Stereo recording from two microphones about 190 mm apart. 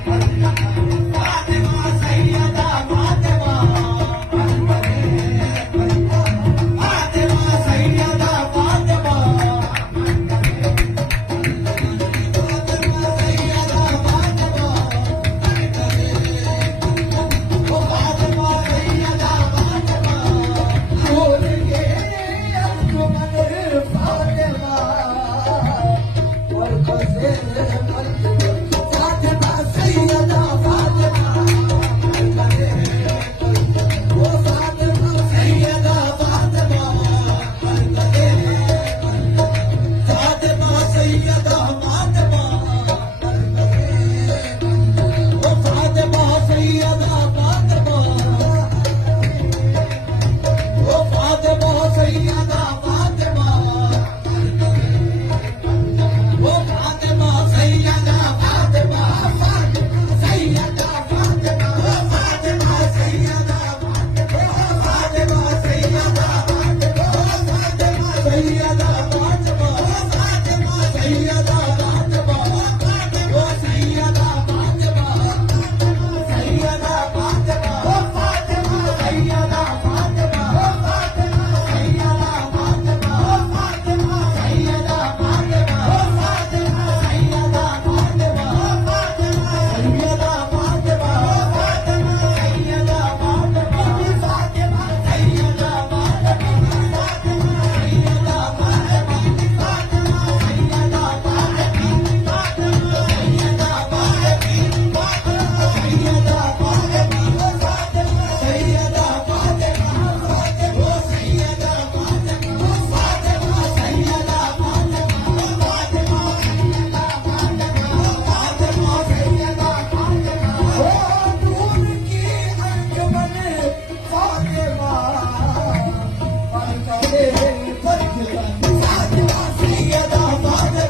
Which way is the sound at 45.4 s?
55° left (ahead or behind).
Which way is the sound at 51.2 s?
55° left (ahead or behind).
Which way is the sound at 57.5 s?
55° left (ahead or behind).